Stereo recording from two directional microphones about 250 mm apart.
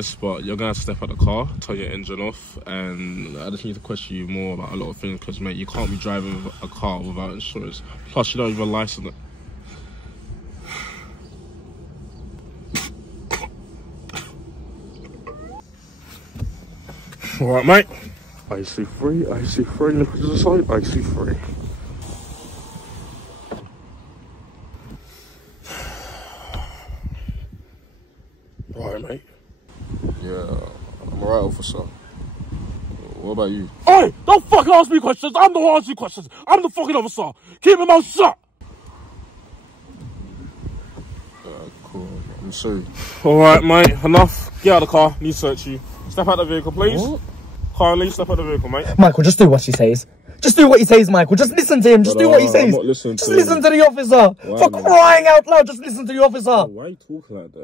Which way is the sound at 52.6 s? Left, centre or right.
Right.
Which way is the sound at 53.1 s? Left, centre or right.
Centre.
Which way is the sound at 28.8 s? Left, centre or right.
Centre.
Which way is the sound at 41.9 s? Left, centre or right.
Centre.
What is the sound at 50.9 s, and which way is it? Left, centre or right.
Speech, centre.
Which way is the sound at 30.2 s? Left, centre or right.
Centre.